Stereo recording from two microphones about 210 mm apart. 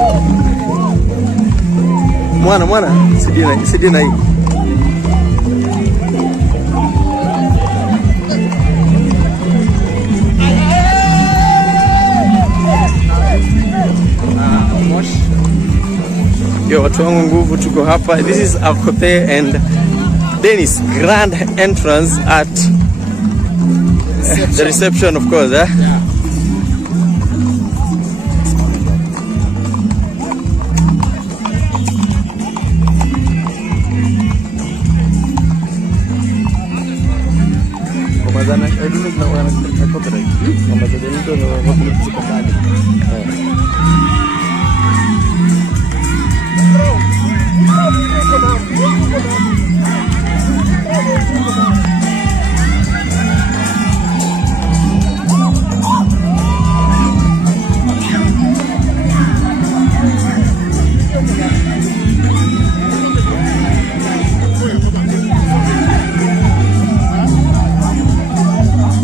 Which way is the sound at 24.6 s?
Centre (ahead or behind).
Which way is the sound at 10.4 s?
30° left (ahead or behind).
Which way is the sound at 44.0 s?
65° left (ahead or behind).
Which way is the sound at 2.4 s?
15° left (ahead or behind).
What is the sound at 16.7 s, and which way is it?
Speech, centre (ahead or behind).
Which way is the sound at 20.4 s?
Centre (ahead or behind).